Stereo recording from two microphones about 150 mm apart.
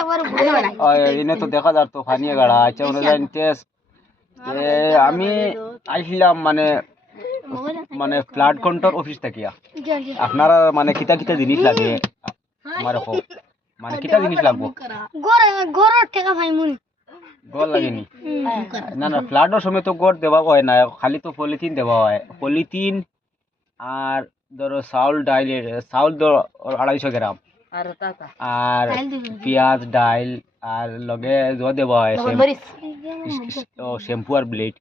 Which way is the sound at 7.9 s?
15° left (ahead or behind).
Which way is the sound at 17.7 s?
15° left (ahead or behind).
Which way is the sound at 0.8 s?
20° left (ahead or behind).